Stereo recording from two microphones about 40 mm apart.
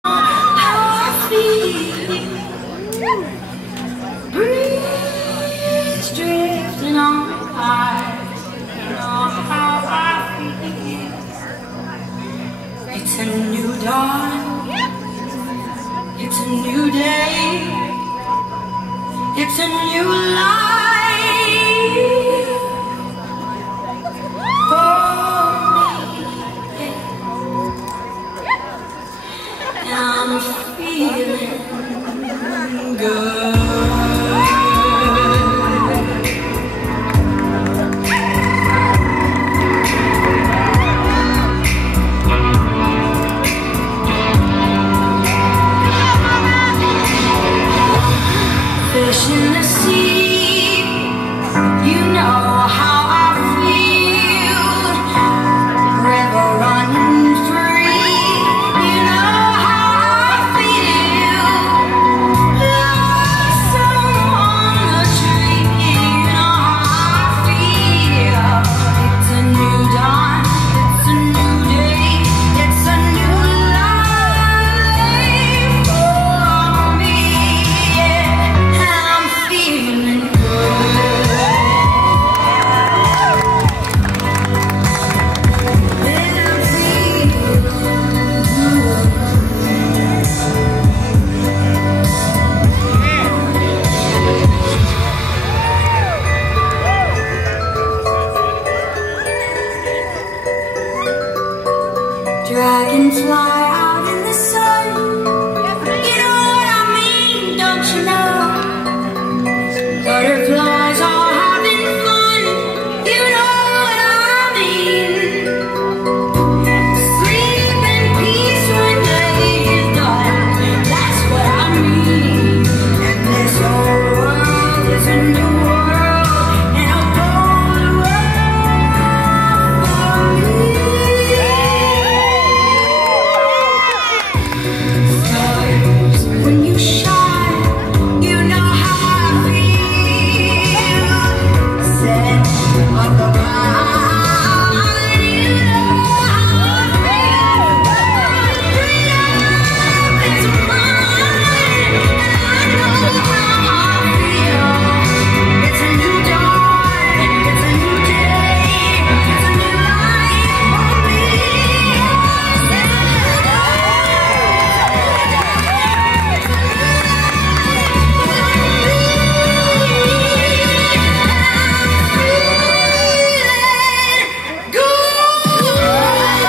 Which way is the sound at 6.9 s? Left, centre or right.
Centre.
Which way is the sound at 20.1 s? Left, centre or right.
Left.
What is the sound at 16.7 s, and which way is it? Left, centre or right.
Music, centre.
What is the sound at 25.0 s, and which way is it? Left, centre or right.
Music, centre.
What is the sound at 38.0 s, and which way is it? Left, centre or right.
Music, centre.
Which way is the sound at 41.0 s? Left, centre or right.
Centre.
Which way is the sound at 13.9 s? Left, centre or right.
Centre.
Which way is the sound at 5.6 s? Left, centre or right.
Centre.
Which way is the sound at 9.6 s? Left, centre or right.
Centre.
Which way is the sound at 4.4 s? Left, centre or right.
Centre.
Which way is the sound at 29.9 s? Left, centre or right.
Centre.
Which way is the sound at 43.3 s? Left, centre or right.
Centre.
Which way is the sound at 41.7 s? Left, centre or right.
Centre.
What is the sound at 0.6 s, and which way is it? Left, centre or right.
Music, right.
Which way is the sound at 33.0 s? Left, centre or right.
Centre.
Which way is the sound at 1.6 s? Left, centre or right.
Centre.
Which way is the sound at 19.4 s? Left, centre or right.
Centre.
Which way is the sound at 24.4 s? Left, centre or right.
Centre.